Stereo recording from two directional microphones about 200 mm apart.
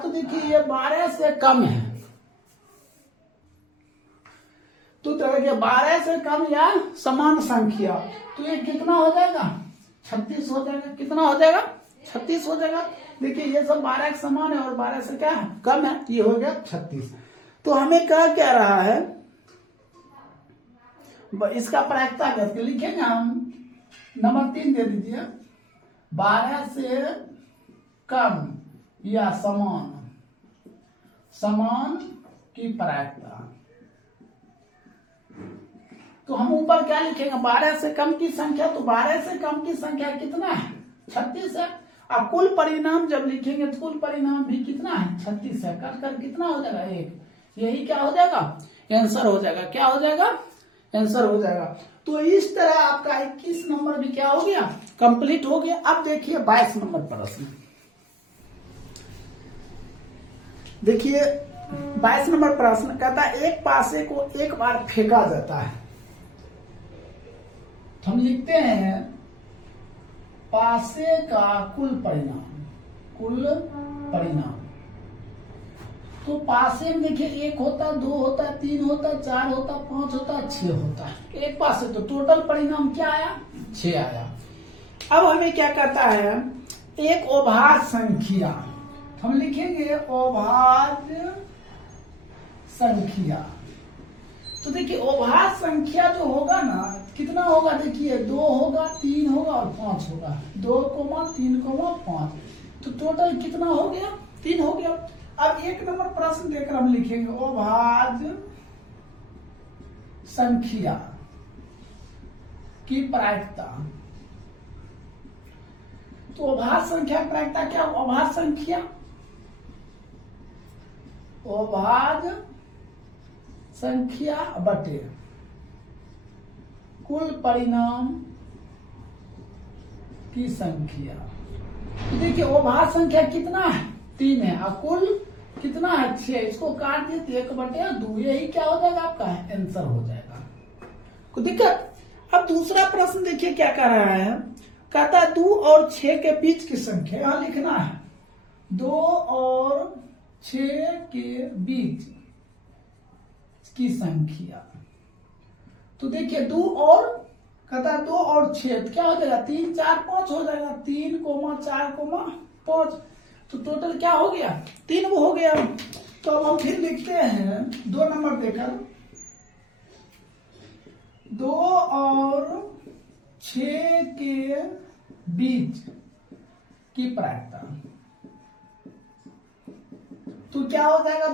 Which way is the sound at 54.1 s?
40° right (ahead or behind).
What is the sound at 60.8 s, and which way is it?
A woman's voice, 15° right (ahead or behind).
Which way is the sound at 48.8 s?
25° right (ahead or behind).